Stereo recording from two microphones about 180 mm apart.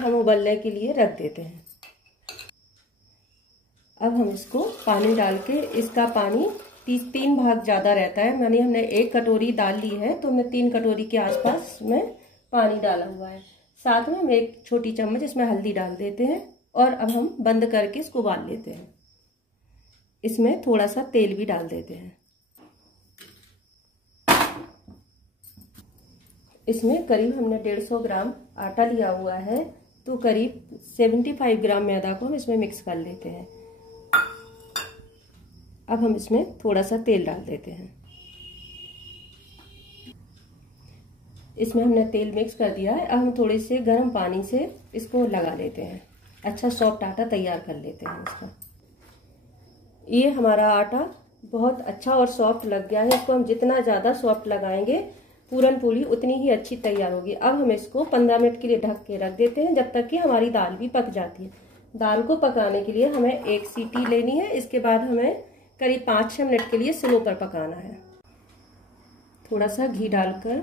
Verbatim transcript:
हम उबलने के लिए रख देते हैं। अब हम इसको पानी डाल के, इसका पानी तीस तीन भाग ज्यादा रहता है, यानी हमने एक कटोरी दाल ली है तो मैं तीन कटोरी के आसपास में पानी डाला हुआ है। साथ में हम एक छोटी चम्मच इसमें हल्दी डाल देते हैं और अब हम बंद करके इसको उबाल लेते हैं। इसमें थोड़ा सा तेल भी डाल देते हैं। इसमें करीब हमने डेढ़ सौ ग्राम आटा लिया हुआ है, तो करीब पचहत्तर ग्राम मैदा को हम इसमें मिक्स कर लेते हैं। अब हम इसमें थोड़ा सा तेल डाल देते हैं। इसमें हमने तेल मिक्स कर दिया है। अब हम थोड़े से गर्म पानी से इसको लगा लेते हैं, अच्छा सॉफ्ट आटा तैयार कर लेते हैं इसका। ये हमारा आटा बहुत अच्छा और सॉफ्ट लग गया है। इसको हम जितना ज़्यादा सॉफ्ट लगाएंगे पूरन पोली उतनी ही अच्छी तैयार होगी। अब हम इसको पंद्रह मिनट के लिए ढक के रख देते हैं, जब तक कि हमारी दाल भी पक जाती है। दाल को पकाने के लिए हमें एक सीटी लेनी है। इसके बाद हमें करीब पाँच छः मिनट के लिए स्लो पर पकाना है। थोड़ा सा घी डालकर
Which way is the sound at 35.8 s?
40° left (ahead or behind).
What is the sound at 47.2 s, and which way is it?
Speech, 50° left (ahead or behind).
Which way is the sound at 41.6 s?
55° left (ahead or behind).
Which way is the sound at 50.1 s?
45° left (ahead or behind).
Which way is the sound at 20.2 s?
45° left (ahead or behind).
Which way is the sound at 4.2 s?
50° left (ahead or behind).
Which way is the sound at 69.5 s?
45° left (ahead or behind).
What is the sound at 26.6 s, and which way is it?
Speech, 50° left (ahead or behind).